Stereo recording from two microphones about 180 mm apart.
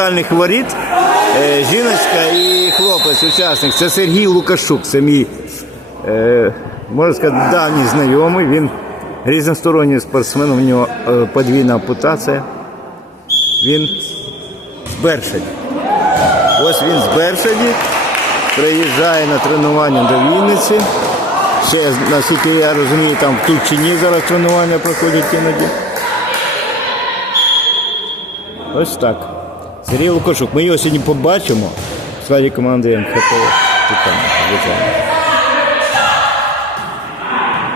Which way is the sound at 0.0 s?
15° left (ahead or behind).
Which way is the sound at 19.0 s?
15° left (ahead or behind).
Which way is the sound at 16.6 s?
20° left (ahead or behind).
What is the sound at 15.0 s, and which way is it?
Speech, 15° left (ahead or behind).